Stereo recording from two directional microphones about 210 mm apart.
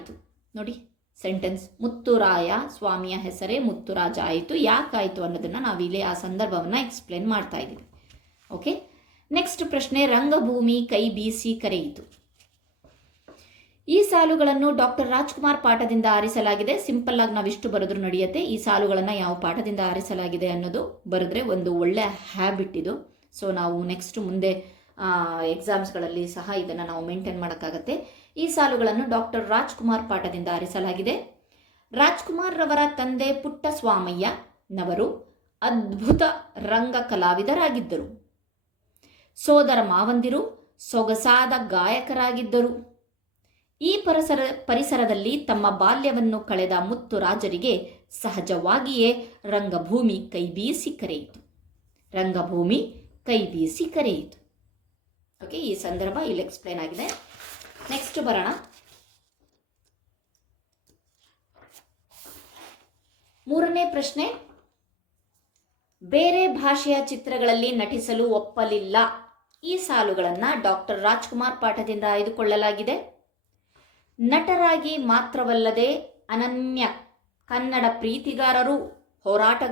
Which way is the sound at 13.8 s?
30° right (ahead or behind).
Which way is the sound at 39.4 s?
30° right (ahead or behind).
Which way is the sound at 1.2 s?
30° right (ahead or behind).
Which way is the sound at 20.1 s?
30° right (ahead or behind).